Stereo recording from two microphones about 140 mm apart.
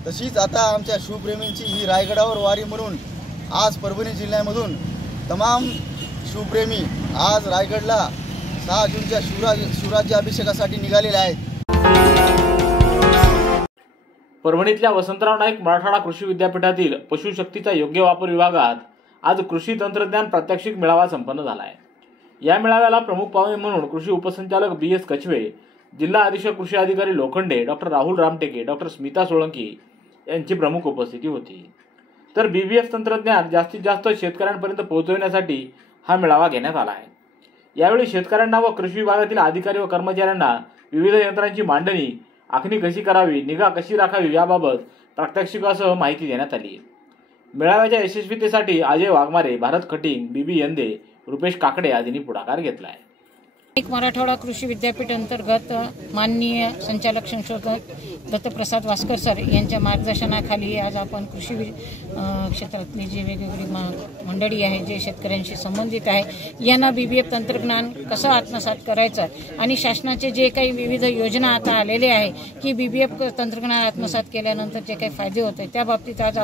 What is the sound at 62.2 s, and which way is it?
A woman's voice, 50° left (ahead or behind).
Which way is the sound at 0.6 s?
Centre (ahead or behind).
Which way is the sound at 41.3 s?
25° right (ahead or behind).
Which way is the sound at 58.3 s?
50° left (ahead or behind).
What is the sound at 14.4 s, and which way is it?
A man's voice, 30° right (ahead or behind).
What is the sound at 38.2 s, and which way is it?
Speech, 25° right (ahead or behind).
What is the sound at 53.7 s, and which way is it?
Speech, 45° left (ahead or behind).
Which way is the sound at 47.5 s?
30° right (ahead or behind).